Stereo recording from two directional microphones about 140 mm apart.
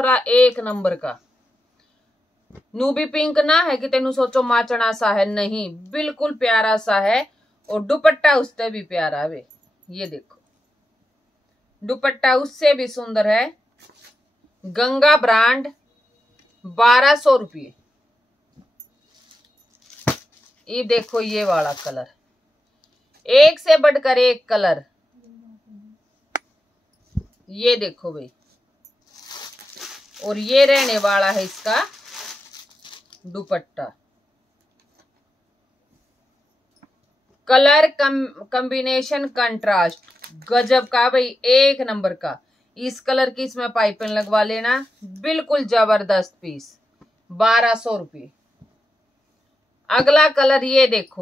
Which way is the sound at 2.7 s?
5° left (ahead or behind).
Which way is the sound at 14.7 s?
Centre (ahead or behind).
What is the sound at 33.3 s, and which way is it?
A woman's voice, 5° left (ahead or behind).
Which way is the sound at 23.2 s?
Centre (ahead or behind).